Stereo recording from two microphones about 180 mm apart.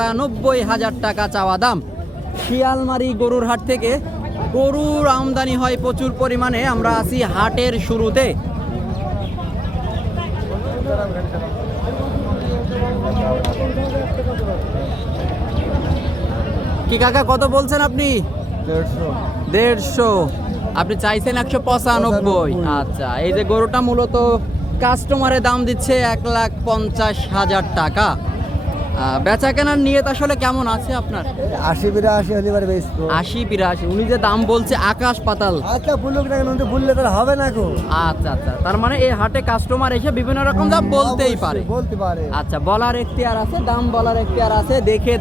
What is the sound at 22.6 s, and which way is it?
Speech, 5° left (ahead or behind).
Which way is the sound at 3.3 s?
10° right (ahead or behind).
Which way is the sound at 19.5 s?
15° right (ahead or behind).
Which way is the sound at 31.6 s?
15° right (ahead or behind).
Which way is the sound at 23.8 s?
20° right (ahead or behind).